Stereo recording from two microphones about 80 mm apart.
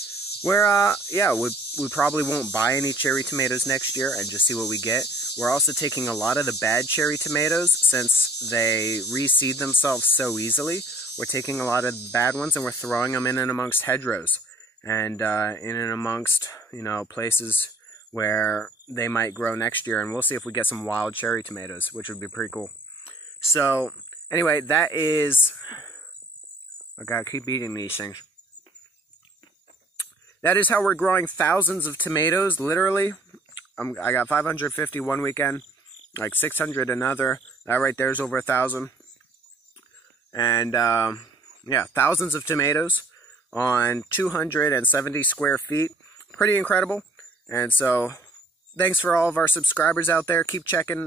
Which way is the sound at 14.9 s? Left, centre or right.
Left.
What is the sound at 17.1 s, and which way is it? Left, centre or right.
Speech, left.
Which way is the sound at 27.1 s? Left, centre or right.
Left.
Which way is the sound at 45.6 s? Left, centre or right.
Left.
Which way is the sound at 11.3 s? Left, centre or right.
Left.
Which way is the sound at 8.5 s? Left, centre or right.
Left.